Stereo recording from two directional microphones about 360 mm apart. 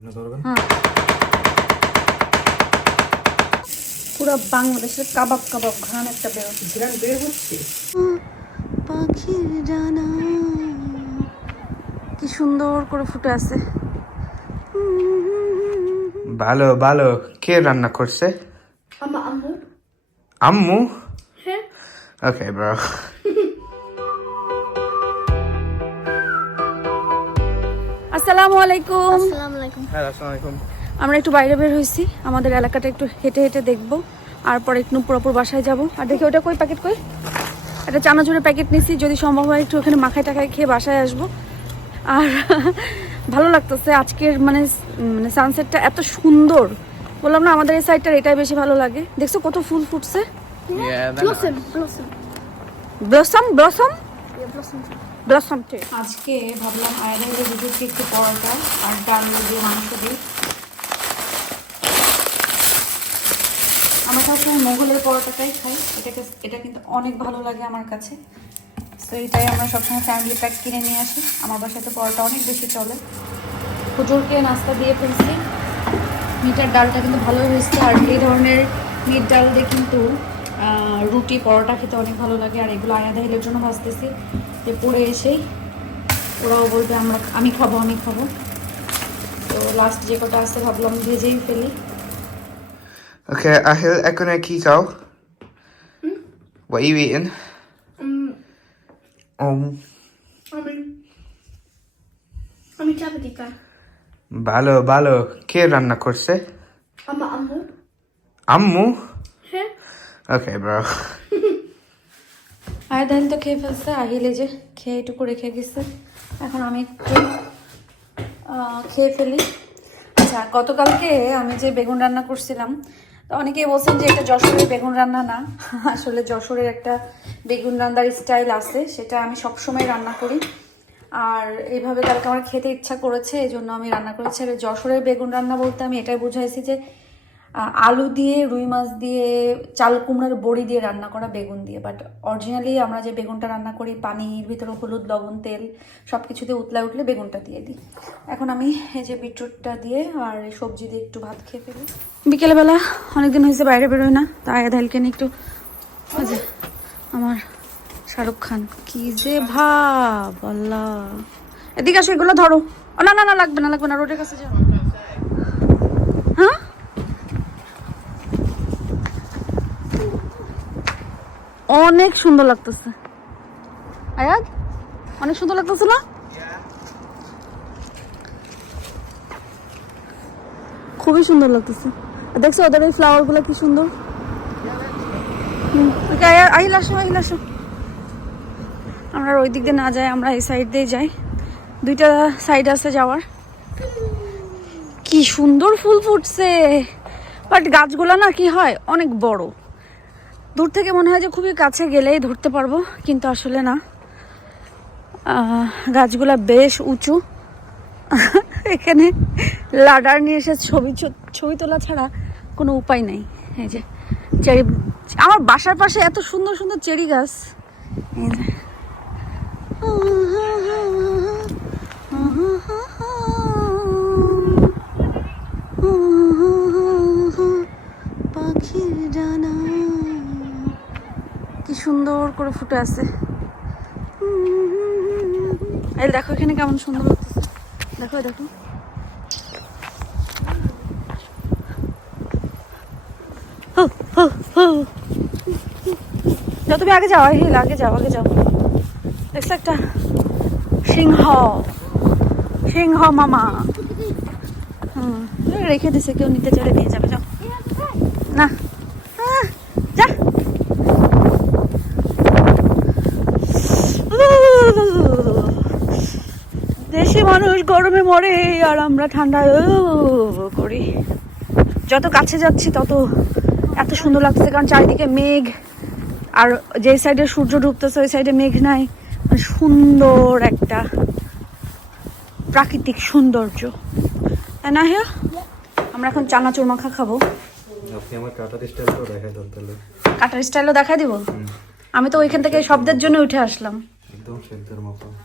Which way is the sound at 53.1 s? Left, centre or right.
Centre.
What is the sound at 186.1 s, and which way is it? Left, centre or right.
Speech, centre.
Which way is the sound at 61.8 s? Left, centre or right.
Centre.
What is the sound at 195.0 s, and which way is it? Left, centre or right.
Speech, centre.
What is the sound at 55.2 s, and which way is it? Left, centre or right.
Speech, centre.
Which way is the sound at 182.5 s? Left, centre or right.
Centre.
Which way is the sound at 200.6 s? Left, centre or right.
Centre.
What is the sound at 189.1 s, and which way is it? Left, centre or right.
Speech, centre.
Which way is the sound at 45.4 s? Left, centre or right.
Centre.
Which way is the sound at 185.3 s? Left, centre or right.
Centre.